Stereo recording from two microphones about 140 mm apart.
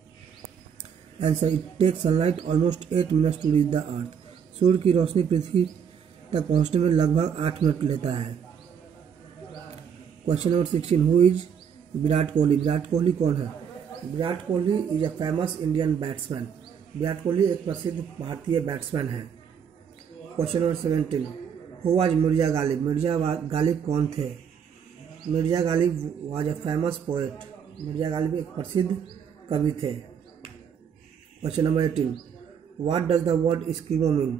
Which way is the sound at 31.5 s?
35° right (ahead or behind).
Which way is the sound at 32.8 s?
50° right (ahead or behind).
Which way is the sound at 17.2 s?
40° right (ahead or behind).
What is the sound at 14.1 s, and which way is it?
Speech, 35° right (ahead or behind).